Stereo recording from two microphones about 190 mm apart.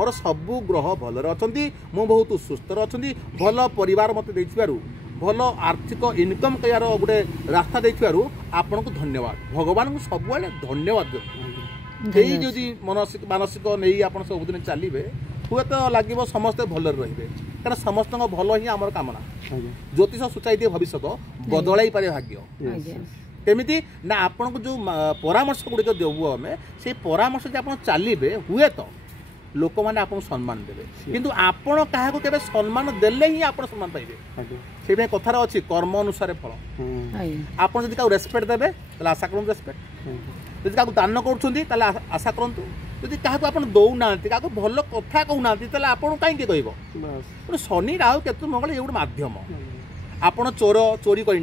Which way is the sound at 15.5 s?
10° right (ahead or behind).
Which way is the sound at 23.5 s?
15° right (ahead or behind).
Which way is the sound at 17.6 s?
10° right (ahead or behind).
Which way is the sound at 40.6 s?
10° right (ahead or behind).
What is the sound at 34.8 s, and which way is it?
Speech, 20° right (ahead or behind).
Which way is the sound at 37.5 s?
10° right (ahead or behind).